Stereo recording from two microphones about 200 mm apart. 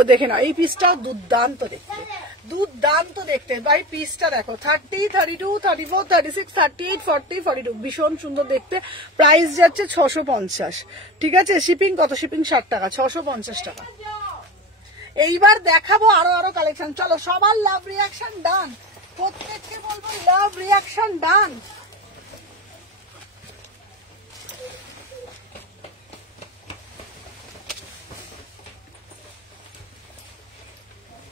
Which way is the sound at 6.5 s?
25° right (ahead or behind).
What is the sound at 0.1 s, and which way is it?
Speech, 25° right (ahead or behind).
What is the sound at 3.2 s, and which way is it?
Speech, 20° right (ahead or behind).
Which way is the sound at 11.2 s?
20° right (ahead or behind).